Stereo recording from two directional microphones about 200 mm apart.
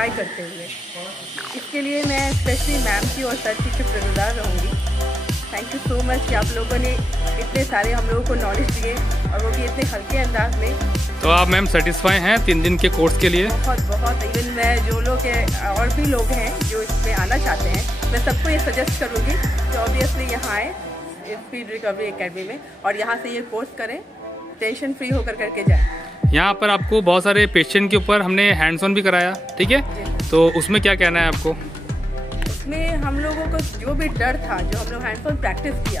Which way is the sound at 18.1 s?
Centre (ahead or behind).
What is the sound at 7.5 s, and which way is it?
Speech, centre (ahead or behind).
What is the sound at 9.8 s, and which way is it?
Speech, 5° right (ahead or behind).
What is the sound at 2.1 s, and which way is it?
Speech, centre (ahead or behind).